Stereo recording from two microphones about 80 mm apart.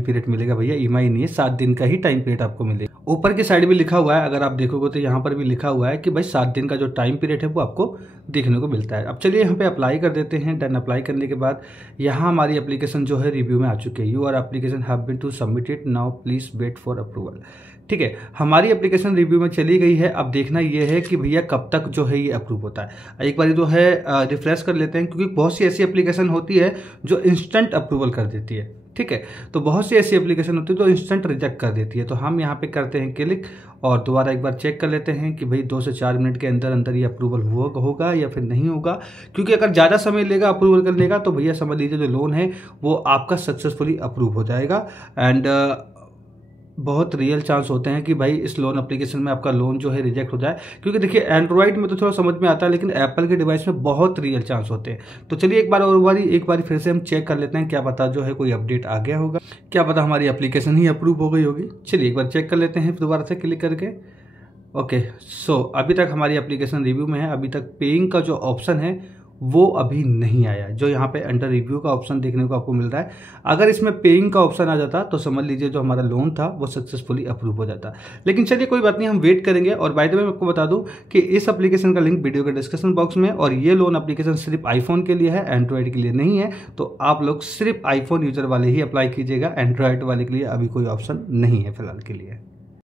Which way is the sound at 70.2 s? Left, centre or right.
Centre.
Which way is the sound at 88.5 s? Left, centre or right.
Centre.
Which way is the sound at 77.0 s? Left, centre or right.
Right.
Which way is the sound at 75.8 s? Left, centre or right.
Right.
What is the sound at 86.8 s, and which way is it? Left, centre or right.
Speech, centre.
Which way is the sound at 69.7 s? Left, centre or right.
Centre.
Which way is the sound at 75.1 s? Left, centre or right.
Centre.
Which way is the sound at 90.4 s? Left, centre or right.
Right.